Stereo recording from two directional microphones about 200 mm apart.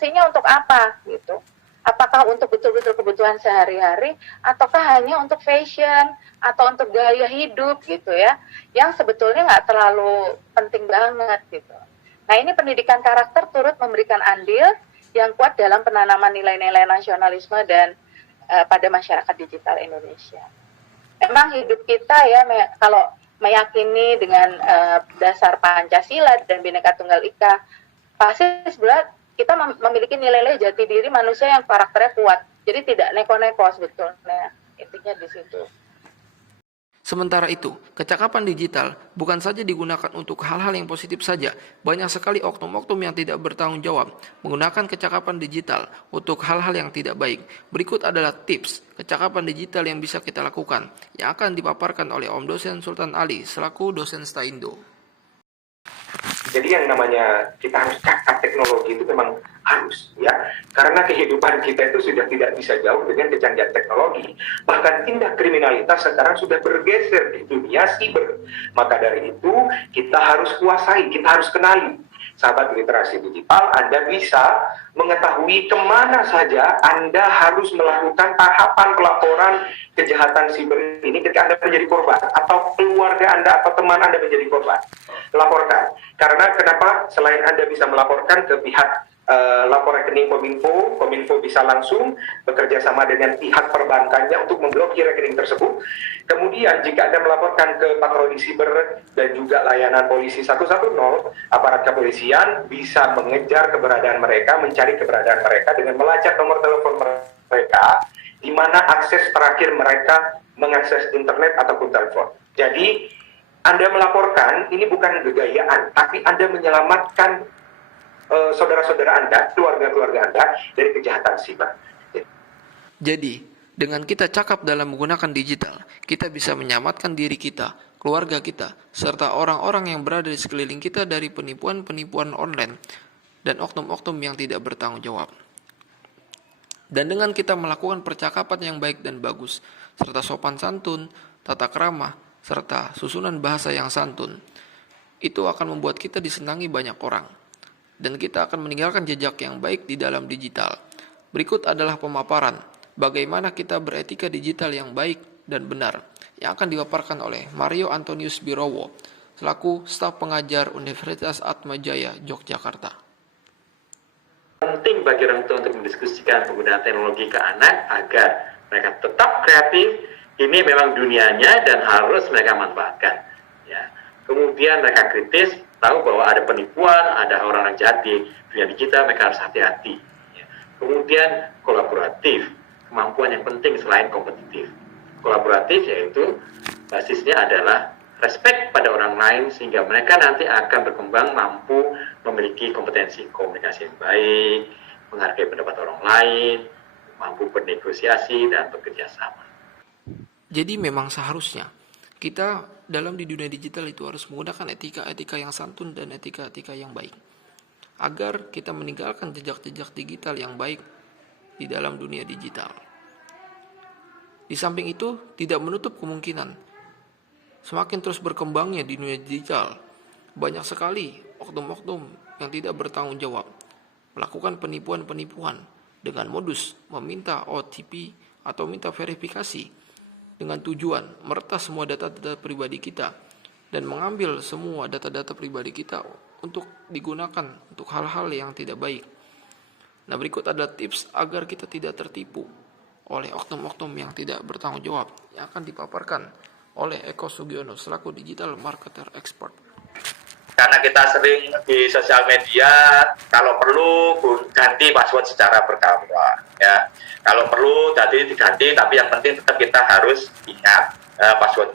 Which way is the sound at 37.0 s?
40° right (ahead or behind).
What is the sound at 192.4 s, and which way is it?
A man's voice, 35° right (ahead or behind).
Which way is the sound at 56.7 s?
25° right (ahead or behind).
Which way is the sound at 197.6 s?
35° right (ahead or behind).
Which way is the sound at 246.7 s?
25° right (ahead or behind).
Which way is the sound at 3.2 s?
35° right (ahead or behind).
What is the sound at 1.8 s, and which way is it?
Speech, 35° right (ahead or behind).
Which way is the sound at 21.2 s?
35° right (ahead or behind).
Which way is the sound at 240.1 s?
35° right (ahead or behind).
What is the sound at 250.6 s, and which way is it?
Speech, 40° right (ahead or behind).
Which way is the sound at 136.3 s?
35° right (ahead or behind).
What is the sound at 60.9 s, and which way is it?
A man's voice, 35° right (ahead or behind).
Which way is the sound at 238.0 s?
30° right (ahead or behind).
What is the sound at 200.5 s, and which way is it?
A man's voice, 35° right (ahead or behind).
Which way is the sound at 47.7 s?
40° right (ahead or behind).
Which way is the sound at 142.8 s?
35° right (ahead or behind).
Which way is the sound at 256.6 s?
40° right (ahead or behind).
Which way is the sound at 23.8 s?
40° right (ahead or behind).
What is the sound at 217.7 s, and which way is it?
A man's voice, 30° right (ahead or behind).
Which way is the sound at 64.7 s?
35° right (ahead or behind).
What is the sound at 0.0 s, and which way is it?
A woman's voice, 35° right (ahead or behind).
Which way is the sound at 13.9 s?
35° right (ahead or behind).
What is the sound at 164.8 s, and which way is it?
A man's voice, 35° right (ahead or behind).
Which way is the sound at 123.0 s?
40° right (ahead or behind).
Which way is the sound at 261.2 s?
35° right (ahead or behind).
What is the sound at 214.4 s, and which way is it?
A man's voice, 35° right (ahead or behind).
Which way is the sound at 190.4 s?
35° right (ahead or behind).